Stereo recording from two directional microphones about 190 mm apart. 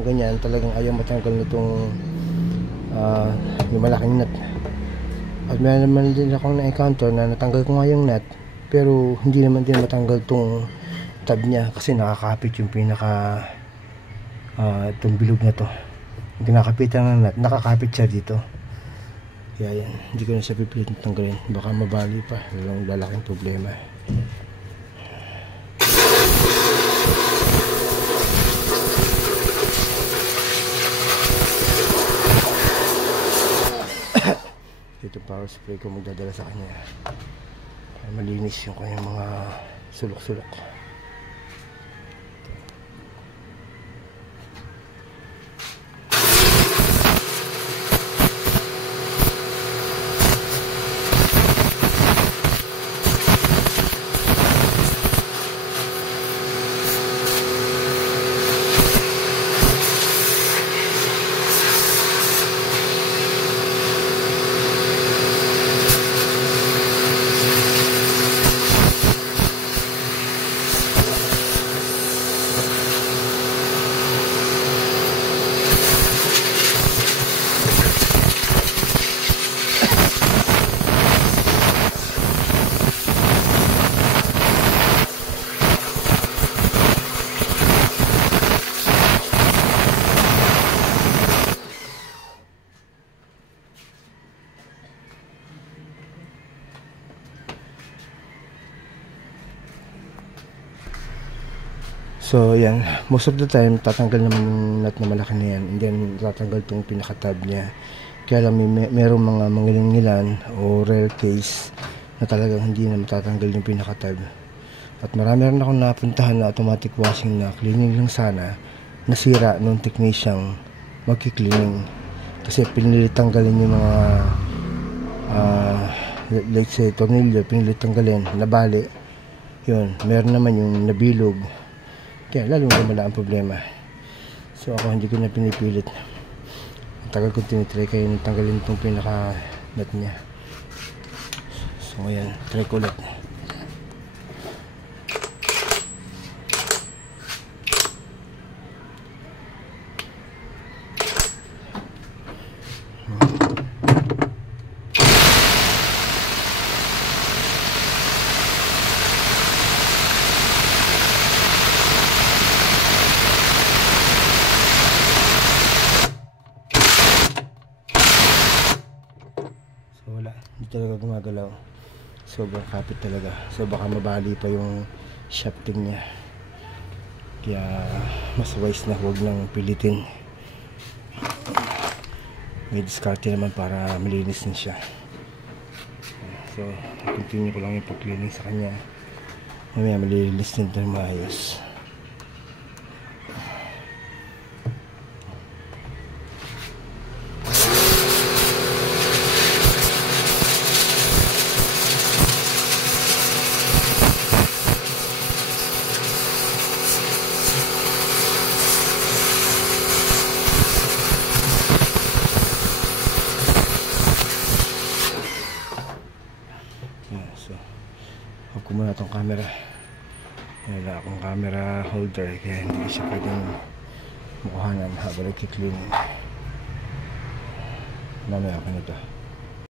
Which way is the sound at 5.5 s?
25° right (ahead or behind).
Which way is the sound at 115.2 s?
30° right (ahead or behind).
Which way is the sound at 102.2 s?
30° right (ahead or behind).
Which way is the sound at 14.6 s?
15° right (ahead or behind).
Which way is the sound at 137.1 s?
25° right (ahead or behind).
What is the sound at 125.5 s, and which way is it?
Speech, 35° right (ahead or behind).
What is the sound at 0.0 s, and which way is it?
A man's voice, 30° right (ahead or behind).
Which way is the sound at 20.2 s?
30° right (ahead or behind).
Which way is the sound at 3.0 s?
30° right (ahead or behind).